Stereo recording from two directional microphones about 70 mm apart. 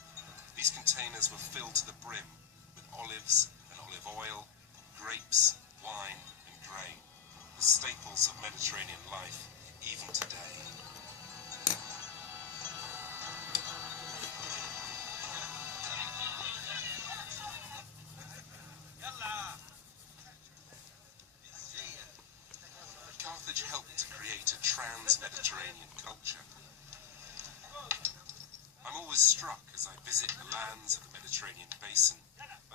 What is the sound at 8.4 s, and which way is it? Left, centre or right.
Speech, right.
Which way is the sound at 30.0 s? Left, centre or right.
Right.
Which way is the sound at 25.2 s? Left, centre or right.
Right.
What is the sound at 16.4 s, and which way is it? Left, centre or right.
Music, right.